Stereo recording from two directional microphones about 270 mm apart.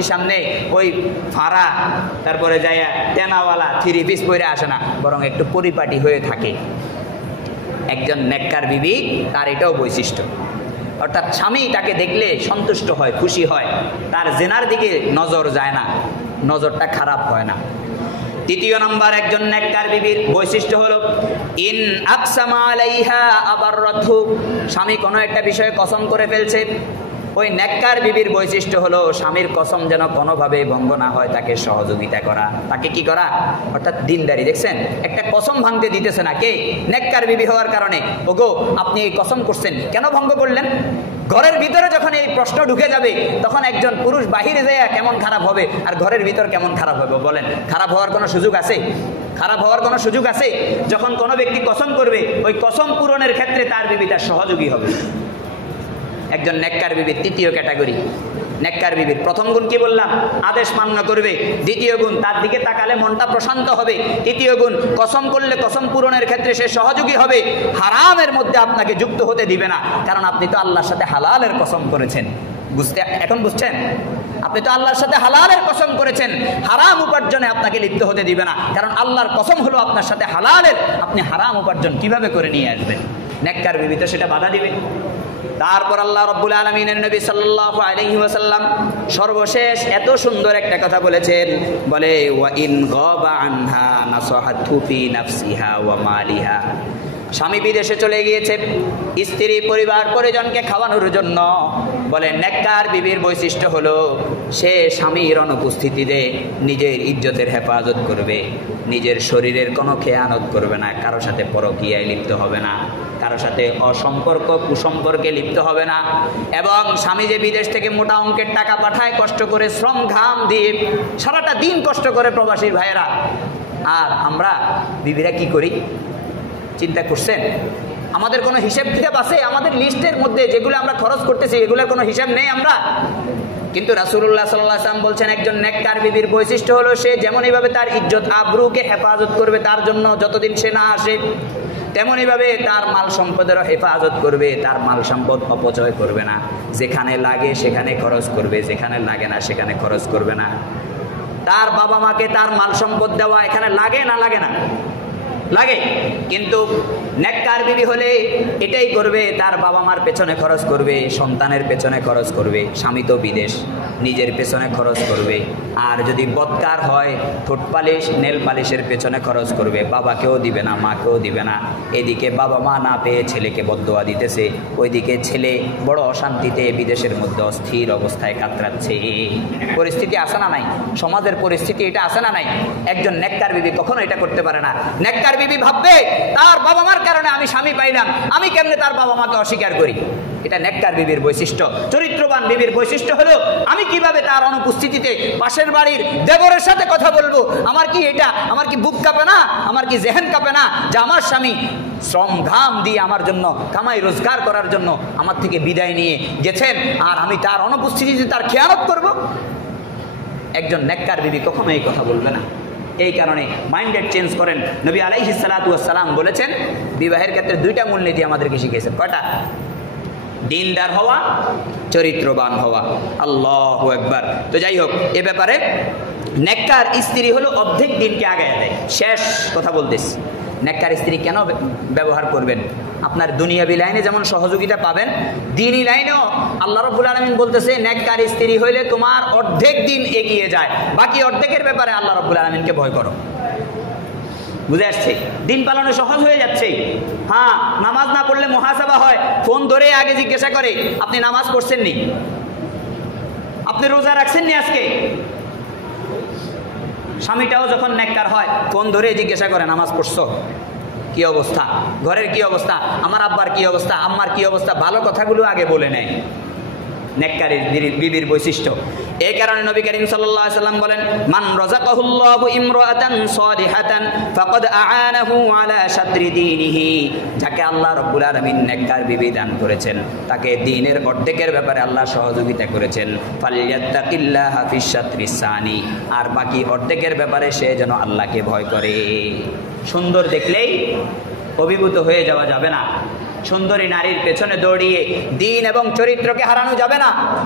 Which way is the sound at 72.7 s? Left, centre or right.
Left.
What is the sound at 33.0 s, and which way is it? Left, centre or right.
A man's voice, left.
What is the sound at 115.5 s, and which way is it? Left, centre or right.
A man's voice, left.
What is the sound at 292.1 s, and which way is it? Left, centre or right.
A man's voice, left.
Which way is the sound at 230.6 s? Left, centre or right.
Left.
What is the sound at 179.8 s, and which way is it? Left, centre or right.
A man's voice, left.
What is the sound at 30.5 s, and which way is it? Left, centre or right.
A man's voice, left.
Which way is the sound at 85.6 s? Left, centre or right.
Left.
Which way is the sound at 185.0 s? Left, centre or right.
Left.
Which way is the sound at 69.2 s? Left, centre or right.
Left.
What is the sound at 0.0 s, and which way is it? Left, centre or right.
A woman's voice, left.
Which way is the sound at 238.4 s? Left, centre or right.
Left.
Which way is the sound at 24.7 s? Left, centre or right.
Left.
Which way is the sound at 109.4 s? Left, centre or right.
Left.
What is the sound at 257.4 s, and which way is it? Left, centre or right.
A man's voice, left.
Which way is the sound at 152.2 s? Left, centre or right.
Left.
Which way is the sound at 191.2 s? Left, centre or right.
Left.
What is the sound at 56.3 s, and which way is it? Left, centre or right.
A man's voice, left.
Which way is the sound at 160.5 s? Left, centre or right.
Left.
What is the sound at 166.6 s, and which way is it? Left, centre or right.
Speech, left.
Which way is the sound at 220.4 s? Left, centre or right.
Left.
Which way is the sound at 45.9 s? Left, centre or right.
Left.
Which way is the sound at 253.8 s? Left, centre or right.
Left.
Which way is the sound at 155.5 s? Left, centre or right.
Left.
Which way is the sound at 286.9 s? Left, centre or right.
Left.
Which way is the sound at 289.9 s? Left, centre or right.
Left.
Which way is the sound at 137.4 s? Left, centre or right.
Left.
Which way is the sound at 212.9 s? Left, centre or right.
Left.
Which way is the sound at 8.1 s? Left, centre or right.
Left.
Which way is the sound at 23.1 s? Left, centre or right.
Left.